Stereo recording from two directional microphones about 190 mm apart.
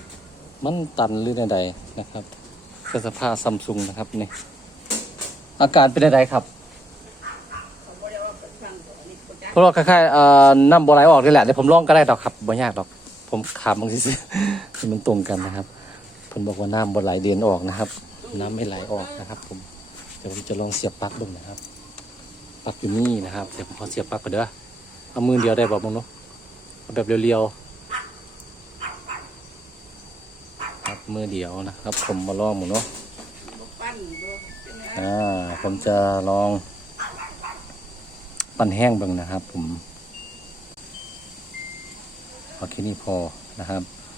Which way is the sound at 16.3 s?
20° left (ahead or behind).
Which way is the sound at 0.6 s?
25° left (ahead or behind).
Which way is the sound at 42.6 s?
15° left (ahead or behind).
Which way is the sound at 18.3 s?
35° left (ahead or behind).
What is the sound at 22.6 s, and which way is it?
Speech, 30° left (ahead or behind).